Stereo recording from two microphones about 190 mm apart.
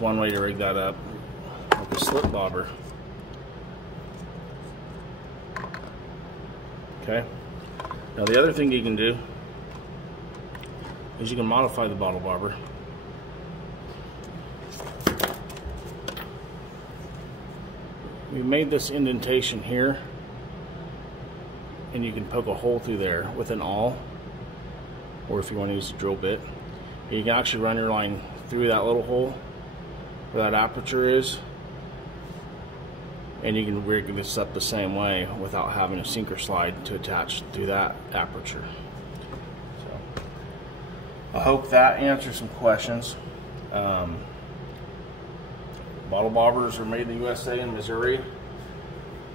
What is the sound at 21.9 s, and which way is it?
Speech, 30° right (ahead or behind).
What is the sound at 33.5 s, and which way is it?
Speech, 30° right (ahead or behind).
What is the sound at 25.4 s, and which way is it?
Speech, 30° right (ahead or behind).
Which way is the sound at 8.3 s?
50° right (ahead or behind).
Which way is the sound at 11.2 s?
40° right (ahead or behind).